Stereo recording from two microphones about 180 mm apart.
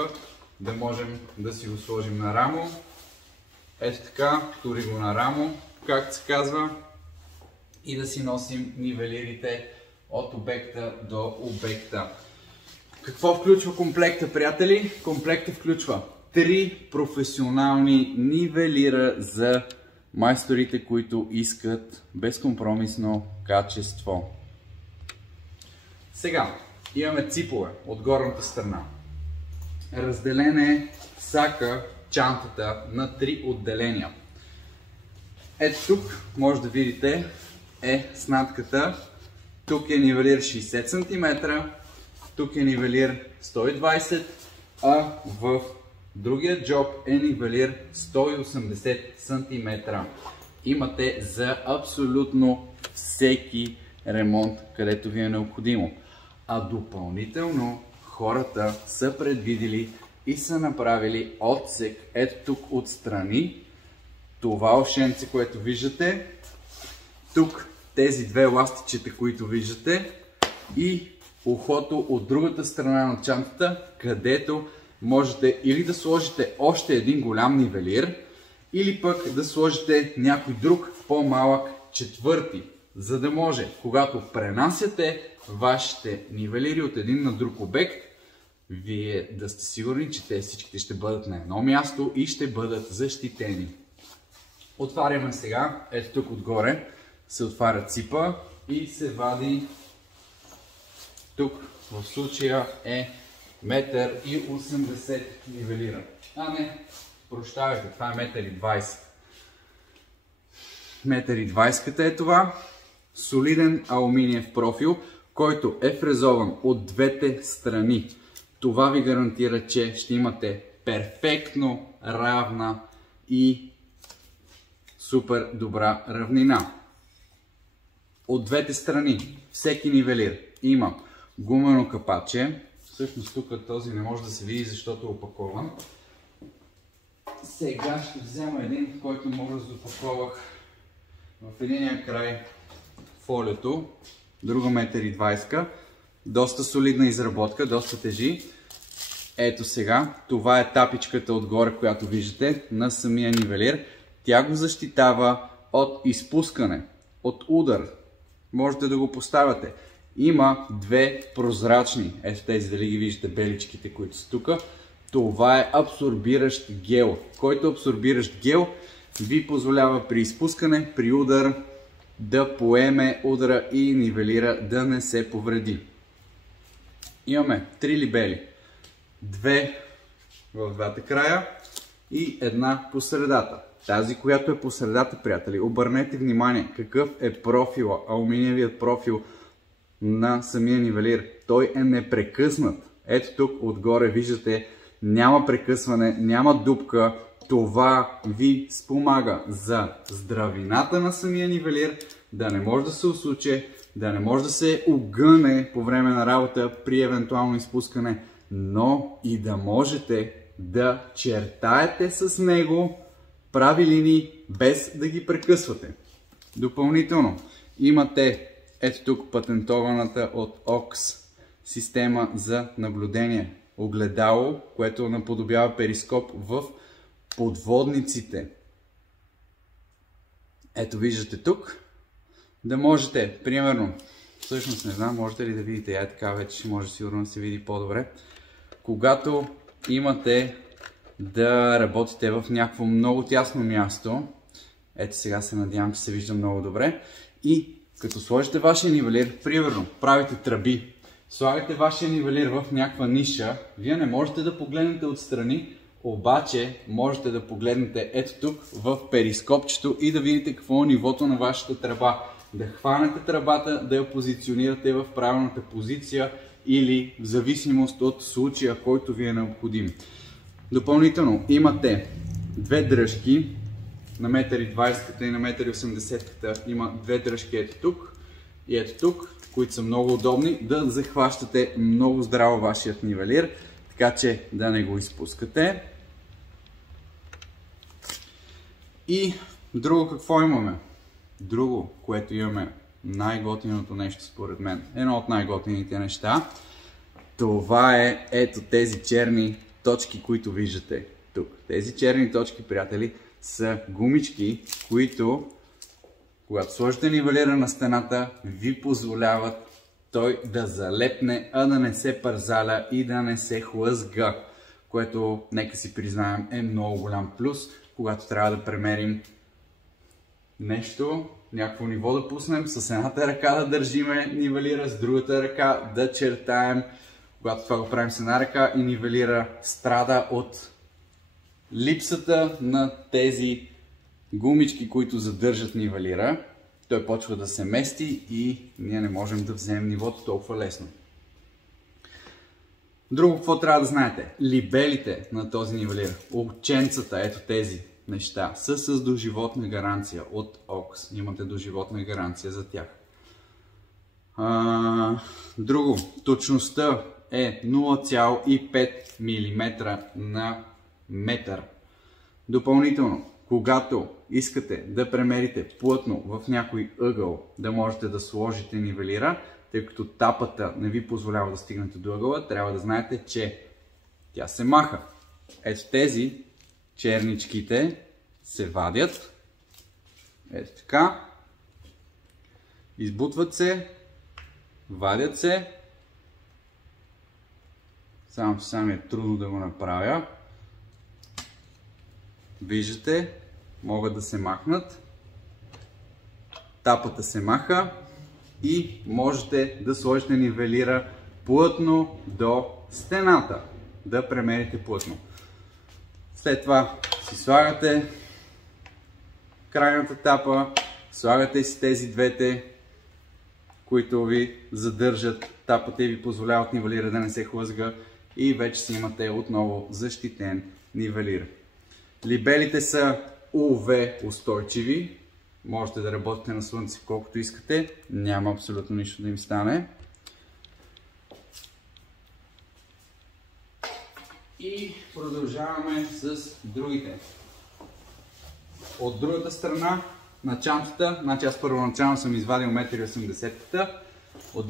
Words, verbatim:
да можем да си го сложим на рамо. Ето така, тури го на рамо, както се казва, и да си носим нивелирите от обекта до обекта. Какво включва комплекта, приятели? Комплекта включва три професионални нивелира за майсторите, които искат безкомпромисно качество. Сега имаме ципове от горната страна. Разделен е сака, чантата, на три отделения. Ето тук може да видите е снатката. Тук е нивелир шейсет сантиметра, тук е нивелир сто и двайсет, а в другия джоб е нивелир сто и осемдесет сантиметра. Имате за абсолютно всеки ремонт, където ви е необходимо. А допълнително хората са предвидели и са направили отсек ето тук отстрани. Това овшенце, което виждате, тук тези две ластичета, които виждате, и ухото от другата страна на чантата, където можете или да сложите още един голям нивелир, или пък да сложите някой друг по-малък четвърти, за да може, когато пренасяте вашите нивелири от един на друг обект, вие да сте сигурни, че те всичките ще бъдат на едно място и ще бъдат защитени. Отваряме сега, ето тук отгоре се отваря ципа и се вади, тук в случая е метър и осемдесет нивелира. А не, прощавайте, това е метър и двайсет. метър и двайсет е това. Солиден алуминиев профил, който е фрезован от двете страни. Това ви гарантира, че ще имате перфектно равна и супер добра равнина. От двете страни, всеки нивелир има гумено капаче. Всъщност тук този не може да се види, защото е опакован. Сега ще взема един, който мога да запаковах в единия край фолиото, друга метър и двайсет. Доста солидна изработка, доста тежи. Ето сега, това е тапичката отгоре, която виждате на самия нивелир. Тя го защитава от изпускане, от удар. Можете да го поставяте. Има две прозрачни, ето тези, дали ги виждате беличките, които са тук. Това е абсорбиращ гел, който абсорбиращ гел ви позволява при изпускане, при удар да поеме удара и нивелира да не се повреди. Имаме три либели, две в двата края и една по средата. Тази, която е по средата, приятели, обърнете внимание какъв е профила, алуминиевият профил на самия нивелир. Той е непрекъснат. Ето тук отгоре виждате, няма прекъсване, няма дупка. Това ви спомага за здравината на самия нивелир, да не може да се осуче, да не може да се огъне по време на работа при евентуално изпускане, но и да можете да чертаете с него прави линии без да ги прекъсвате. Допълнително имате ето тук патентованата от Окс система за наблюдение. Огледало, което наподобява перископ в подводниците. Ето виждате тук, да можете, примерно, всъщност не знам, можете ли да видите, я така вече ще може сигурно да се види по-добре, когато имате да работите в някакво много тясно място, ето сега се надявам, че се вижда много добре, и като сложите вашия нивелир, примерно, правите тръби, слагате вашия нивелир в някаква ниша, вие не можете да погледнете отстрани, обаче можете да погледнете ето тук в перископчето и да видите какво е нивото на вашата тръба. Да хванете тръбата, да я позиционирате в правилната позиция или в зависимост от случая, който ви е необходим. Допълнително имате две дръжки, на метър и двайсет и на метър и осемдесет има две дръжки ето тук и ето тук, които са много удобни да захващате много здраво вашият нивелир, така че да не го изпускате. И друго какво имаме? Друго, което имаме, най-готиното нещо според мен, едно от най-готините неща, това е ето тези черни точки, които виждате тук. Тези черни точки, приятели, са гумички, които, когато сложите нивелира на стената, ви позволяват той да залепне, а да не се парзаля и да не се хлъзга, което, нека си признаем, е много голям плюс, когато трябва да премерим нещо, някакво ниво да пуснем, с едната ръка да държиме нивелира, с другата ръка да чертаем. Когато това го правим с една ръка и нивелира страда от липсата на тези гумички, които задържат нивелира, той почва да се мести и ние не можем да вземем нивото толкова лесно. Друго, какво трябва да знаете? Либелите на този нивелир, овченцата, ето тези неща, са с доживотна гаранция от Окс. Имате доживотна гаранция за тях. А, друго, точността е нула цяло и пет милиметра на метър. Допълнително, когато искате да премерите плътно в някой ъгъл, да можете да сложите нивелира, тъй като тапата не ви позволява да стигнете до ъгъла, трябва да знаете, че тя се маха. Ето тези черничките се вадят. Ето така. Избутват се. Вадят се. Само че сам е трудно да го направя. Виждате, могат да се махнат. Тапата се маха и можете да сложите нивелира плътно до стената. Да премерите плътно. След това си слагате крайната тапа, слагате си тези двете, които ви задържат тапата и ви позволяват нивелира да не се хлъзга и вече си имате отново защитен нивелир. Либелите са ю ви устойчиви, можете да работите на слънце колкото искате, няма абсолютно нищо да им стане. И продължаваме с другите. От другата страна на чантата, значи аз първоначално съм извадил метър и осемдесет.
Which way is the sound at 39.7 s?
20° right (ahead or behind).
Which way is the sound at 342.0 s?
15° right (ahead or behind).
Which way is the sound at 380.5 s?
20° right (ahead or behind).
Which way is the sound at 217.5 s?
25° right (ahead or behind).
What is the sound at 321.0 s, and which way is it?
Speech, 5° right (ahead or behind).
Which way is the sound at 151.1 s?
10° right (ahead or behind).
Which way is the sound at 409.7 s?
10° right (ahead or behind).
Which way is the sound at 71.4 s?
10° right (ahead or behind).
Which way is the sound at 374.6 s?
5° right (ahead or behind).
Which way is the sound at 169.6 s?
10° right (ahead or behind).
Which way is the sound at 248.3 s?
25° right (ahead or behind).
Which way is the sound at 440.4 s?
25° right (ahead or behind).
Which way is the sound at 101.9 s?
5° left (ahead or behind).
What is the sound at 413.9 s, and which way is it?
A man's voice, 5° right (ahead or behind).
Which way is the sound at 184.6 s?
15° right (ahead or behind).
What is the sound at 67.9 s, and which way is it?
Speech, 15° right (ahead or behind).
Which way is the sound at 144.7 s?
20° right (ahead or behind).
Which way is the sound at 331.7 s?
20° right (ahead or behind).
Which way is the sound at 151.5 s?
30° right (ahead or behind).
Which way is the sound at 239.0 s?
30° right (ahead or behind).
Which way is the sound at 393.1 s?
20° right (ahead or behind).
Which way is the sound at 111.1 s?
15° right (ahead or behind).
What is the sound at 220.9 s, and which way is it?
Speech, 25° right (ahead or behind).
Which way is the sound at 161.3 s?
30° right (ahead or behind).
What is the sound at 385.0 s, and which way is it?
Speech, 25° right (ahead or behind).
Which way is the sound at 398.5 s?
20° right (ahead or behind).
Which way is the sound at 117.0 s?
5° right (ahead or behind).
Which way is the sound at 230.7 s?
20° right (ahead or behind).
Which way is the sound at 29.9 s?
10° right (ahead or behind).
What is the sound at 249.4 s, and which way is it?
A man's voice, 5° right (ahead or behind).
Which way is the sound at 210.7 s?
10° right (ahead or behind).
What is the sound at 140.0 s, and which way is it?
Speech, 15° left (ahead or behind).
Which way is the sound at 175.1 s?
20° right (ahead or behind).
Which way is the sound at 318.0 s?
20° right (ahead or behind).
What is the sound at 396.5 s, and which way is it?
Speech, 15° right (ahead or behind).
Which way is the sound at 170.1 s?
20° right (ahead or behind).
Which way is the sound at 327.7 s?
5° right (ahead or behind).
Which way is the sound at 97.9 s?
10° right (ahead or behind).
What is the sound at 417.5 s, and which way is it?
A man's voice, 25° right (ahead or behind).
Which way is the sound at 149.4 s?
25° right (ahead or behind).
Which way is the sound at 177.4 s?
Centre (ahead or behind).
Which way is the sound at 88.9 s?
5° right (ahead or behind).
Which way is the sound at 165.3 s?
30° right (ahead or behind).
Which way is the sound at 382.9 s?
25° right (ahead or behind).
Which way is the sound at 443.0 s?
10° right (ahead or behind).